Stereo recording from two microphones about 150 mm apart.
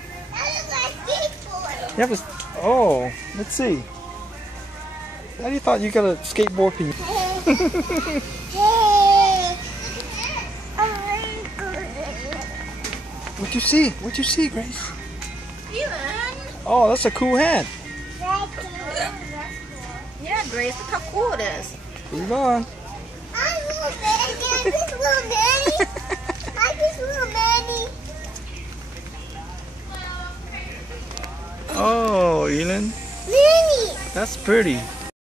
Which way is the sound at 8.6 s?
20° right (ahead or behind).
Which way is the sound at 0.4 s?
30° right (ahead or behind).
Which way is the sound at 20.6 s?
5° left (ahead or behind).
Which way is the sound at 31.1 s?
25° right (ahead or behind).